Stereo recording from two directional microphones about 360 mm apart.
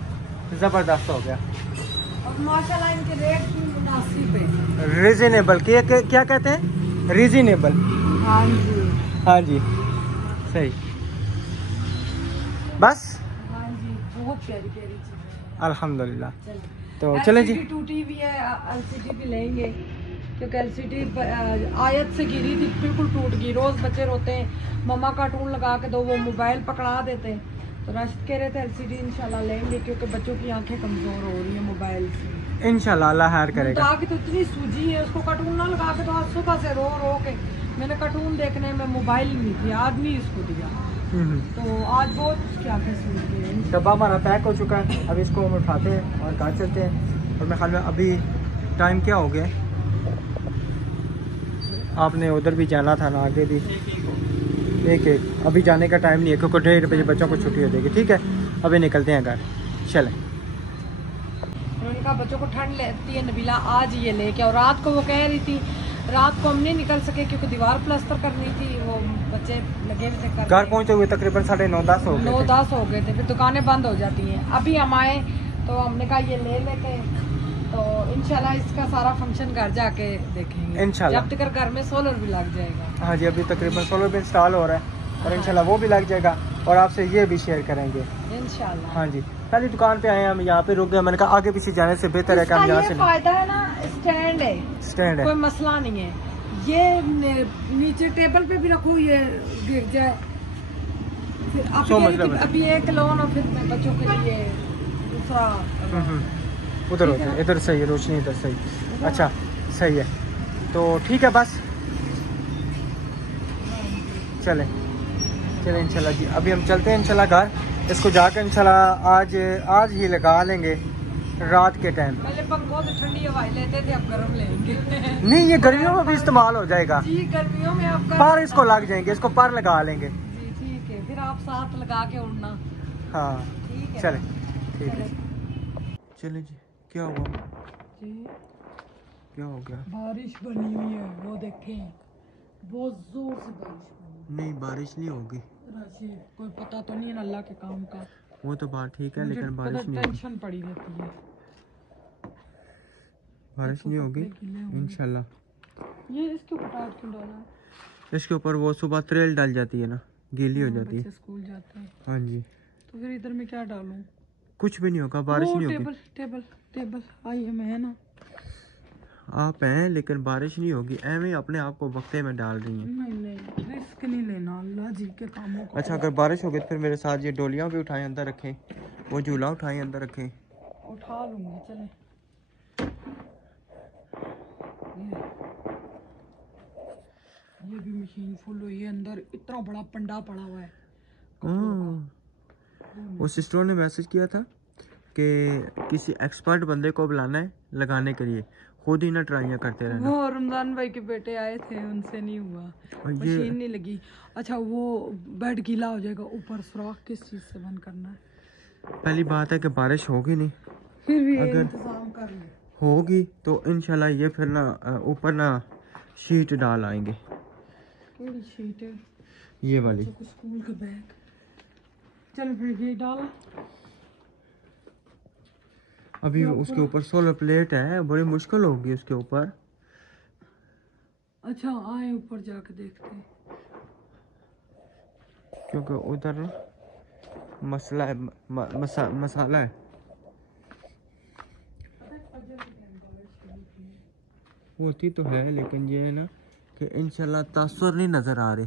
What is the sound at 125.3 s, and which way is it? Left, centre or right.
Speech, centre.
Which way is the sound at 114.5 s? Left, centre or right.
Centre.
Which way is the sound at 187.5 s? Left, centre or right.
Centre.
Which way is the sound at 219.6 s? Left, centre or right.
Right.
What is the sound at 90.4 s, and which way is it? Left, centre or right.
Speech, centre.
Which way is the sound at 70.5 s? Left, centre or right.
Centre.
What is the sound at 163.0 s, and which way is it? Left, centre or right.
Speech, centre.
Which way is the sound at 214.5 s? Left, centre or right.
Right.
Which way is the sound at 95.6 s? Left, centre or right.
Centre.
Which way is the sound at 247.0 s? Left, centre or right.
Centre.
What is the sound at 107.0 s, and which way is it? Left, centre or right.
Speech, centre.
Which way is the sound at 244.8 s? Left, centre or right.
Centre.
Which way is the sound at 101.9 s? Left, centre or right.
Centre.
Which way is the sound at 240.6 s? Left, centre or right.
Centre.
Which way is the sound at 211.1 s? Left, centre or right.
Centre.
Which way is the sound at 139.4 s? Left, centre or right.
Centre.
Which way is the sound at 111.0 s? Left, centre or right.
Centre.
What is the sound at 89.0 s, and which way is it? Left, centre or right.
Speech, centre.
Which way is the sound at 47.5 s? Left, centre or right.
Centre.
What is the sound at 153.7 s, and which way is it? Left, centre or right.
Speech, centre.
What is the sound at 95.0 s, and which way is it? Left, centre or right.
Speech, centre.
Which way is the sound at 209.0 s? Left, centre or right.
Centre.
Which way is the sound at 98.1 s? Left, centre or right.
Right.